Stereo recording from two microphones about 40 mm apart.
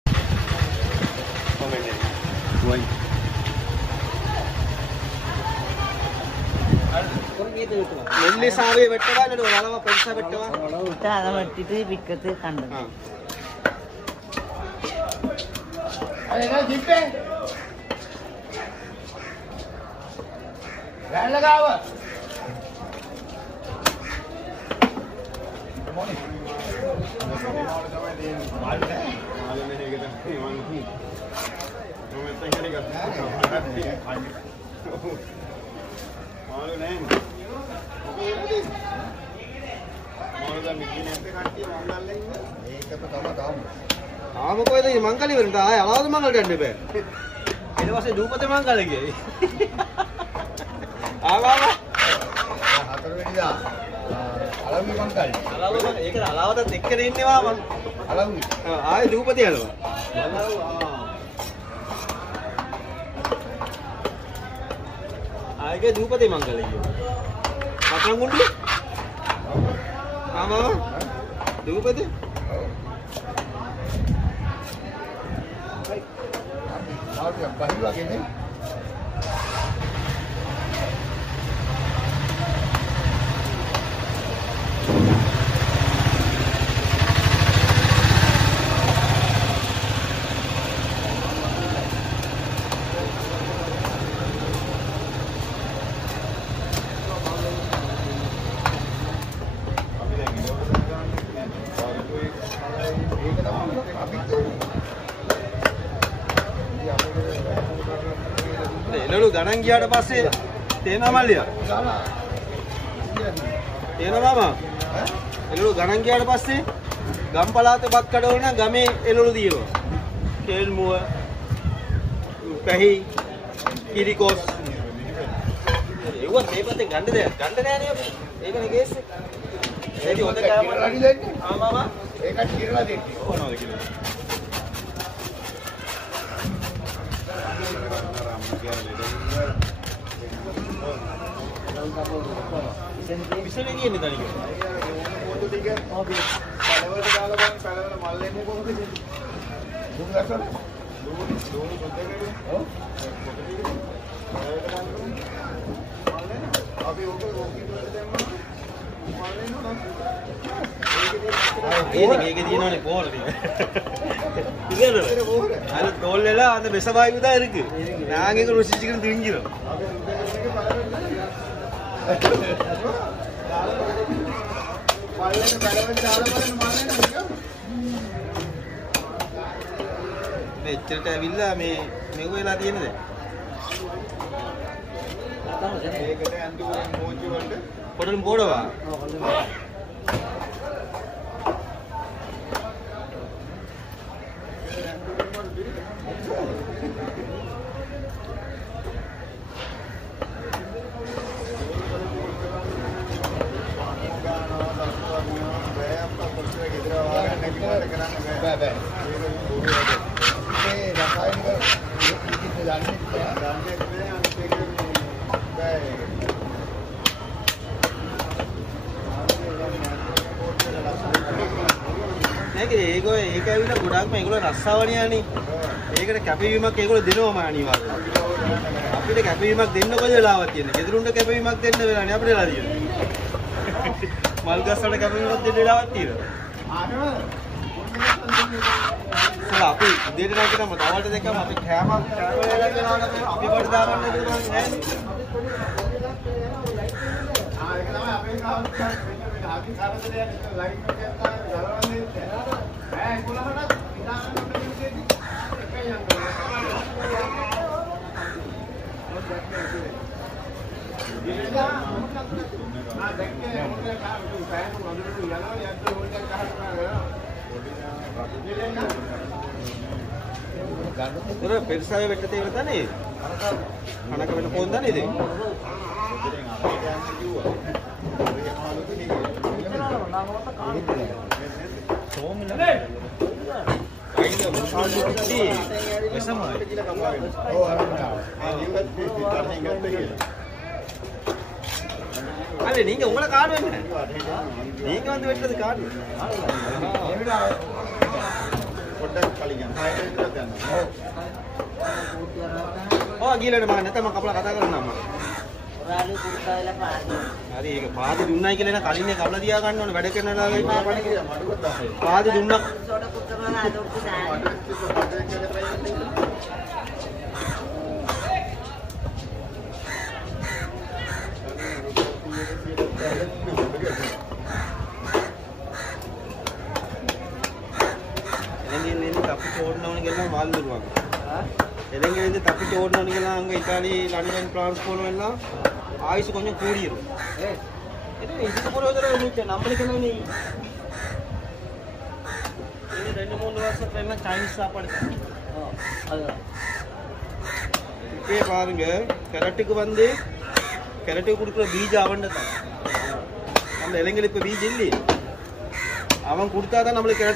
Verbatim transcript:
Quên. Nelly Savi Vettava and Valama Pensa Vettava. Titi because they can't. I know Jippe. Ralagawa. Good morning. Malu name. Malu the meeting and the country Mangal line. Ek to come down. How much is the Mangal event? I allow the Mangal to be. It was a do for the Mangal again. Allow me Mangal. Allow the thicker in the one. Allow me. I do for the other. I get Dupati Mangali. Matamundi? Ama? Dupati? How do you buy you again? Ganang giya ada pasir, tena malia. Tena mama. Elulu ganang giya ada pasir, gampala tu bat kadol na game elulu diyo. Kel mua, kahi, kirikos. Ewa teh pati gande deh, gande deh ni apa? Eka ni kes. Jadi otak kaya mana lagi deh? Ah mama. Eka kirla deh. Oh no deh. Bisa lagi ni tadi. Foto tiga. Okey. Kalau ada kalau bang, kalau ada mal lemu kau mesti. Dua rasa. Dua, dua, dua tiga. Oh. Foto tiga. Kalau ada mal lemu. Mal lemu. Abi okey, okey tu ada demo. Mal lemu na. Ini, ini dia ni poor dia. Ini ada. Ada tol lela, ada besar bayi tu ada ke? Nang itu rusi cikgu tinggi tu. Ni cerita villa, me me gua elak dia ni deh. Hotel bodoh ah. ඒක ඒක ඇවිල්ලා ගොඩාක්ම ඒගොල්ලෝ රස්සාවණියානේ. ඒකට කැපවීමක් ඒගොල්ලෝ දෙනවම අනිවාර්යයෙන්. අපිට කැපවීමක් දෙන්න කොයි වෙලාවක් තියෙන්නේ. ගෙදරුන්ට කැපවීමක් දෙන්න වෙලානේ අපිට වෙලා තියෙන්නේ. මල් ගස් වල කැපවීමක් දෙන්න වෙලාවක් තියෙනවා. සලා අපි දෙයට නැගිටම තවල්ට දෙකම අපි කෑමක් කෑම වෙලා කරනවා අපි කොට දාගන්න දෙන්නේ නැහැ. ආ ඒක තමයි අපේ කාමයක්. අපි කාටද යන්නේ ලයින් එකක් ගන්න දරවන්නේ ඈ කොළහට ඉඳාගෙන ඉන්නේ එකයි යන්නේ. ආ දැක්කේ මොකද කාටද පෑන් වලට යනවා යද්ද හොල්ලක් ගහනවා ගන්න. ඒක පෙරසාවේ වෙන්න තියෙන තනේ. කනක වෙන පොන් දන්නේ ඉතින්. ඉතින් අපිට යන්න කිව්වා. அலே நீங்க உங்கள கார்டு வைங்க. நீங்க வந்து வெட்டது கார்டு. பொட்டக் කලියන්. ඔව් ගිහලට මම නැත්නම් මම කපලා කතා කරන්නම් මම. ඔයාලේ කුරුසා වෙලා පාදේ. හරි ඒක පාදේ දුන්නයි කියලා න කලින්නේ කපලා තියා ගන්න ඕනේ වැඩ කරනවා නේද? පාදේ දුන්නා. සෝඩ පුත්තරන අදොක්ක දාන්න. வாழ்ந்துருவாங்க. இலங்கையிலேருந்து தப்பிச்சு ஓடினவங்கலாம் அங்கே இத்தாலி லண்டன் பிரான்ஸ் போனவெல்லாம் ஆயுசு கொஞ்சம் கூடிடும். இதுக்கு போகிற தடவை நம்மளுக்கு என்ன நீ ரெண்டு மூணு வருஷத்துல எல்லாம் சைனீஸ் சாப்பாடு அதுதான். இப்பயே பாருங்க கேரட்டுக்கு வந்து கேரட்டுக்கு கொடுக்குற பீஜ அவன் தான். நம்ம இலங்கையில் இப்போ பீஜ் இல்லையே அவன் கொடுத்தா தான் நம்மளுக்கு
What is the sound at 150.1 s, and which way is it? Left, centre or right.
Speech, left.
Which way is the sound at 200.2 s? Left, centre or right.
Left.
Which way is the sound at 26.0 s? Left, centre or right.
Left.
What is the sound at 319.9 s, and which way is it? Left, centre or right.
Crow, left.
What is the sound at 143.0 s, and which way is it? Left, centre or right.
Speech, left.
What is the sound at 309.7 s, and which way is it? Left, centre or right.
A man's voice, left.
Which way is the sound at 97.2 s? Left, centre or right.
Left.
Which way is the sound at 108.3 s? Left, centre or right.
Left.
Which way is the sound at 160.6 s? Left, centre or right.
Left.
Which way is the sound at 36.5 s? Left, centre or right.
Centre.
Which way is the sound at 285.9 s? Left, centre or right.
Left.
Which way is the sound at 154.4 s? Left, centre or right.
Left.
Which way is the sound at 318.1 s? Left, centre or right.
Centre.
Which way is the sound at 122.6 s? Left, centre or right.
Left.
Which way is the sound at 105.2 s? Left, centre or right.
Left.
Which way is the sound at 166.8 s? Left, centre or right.
Left.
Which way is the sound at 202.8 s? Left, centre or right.
Left.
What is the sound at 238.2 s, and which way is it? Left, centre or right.
Speech, left.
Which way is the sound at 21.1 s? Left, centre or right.
Left.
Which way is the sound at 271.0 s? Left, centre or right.
Left.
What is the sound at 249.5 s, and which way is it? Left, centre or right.
Speech, left.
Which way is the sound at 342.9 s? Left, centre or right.
Left.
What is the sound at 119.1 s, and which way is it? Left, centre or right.
Speech, left.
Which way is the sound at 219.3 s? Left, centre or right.
Left.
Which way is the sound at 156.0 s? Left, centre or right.
Left.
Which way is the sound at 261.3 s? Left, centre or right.
Left.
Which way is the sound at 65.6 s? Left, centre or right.
Left.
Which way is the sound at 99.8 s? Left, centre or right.
Left.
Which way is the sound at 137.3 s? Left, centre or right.
Left.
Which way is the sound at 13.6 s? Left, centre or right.
Left.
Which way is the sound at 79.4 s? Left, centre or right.
Left.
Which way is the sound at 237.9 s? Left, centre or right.
Left.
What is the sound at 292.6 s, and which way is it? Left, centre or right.
Speech, left.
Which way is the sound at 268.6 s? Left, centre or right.
Centre.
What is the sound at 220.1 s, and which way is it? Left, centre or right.
Hammer, left.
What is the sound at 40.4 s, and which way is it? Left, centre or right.
Speech, left.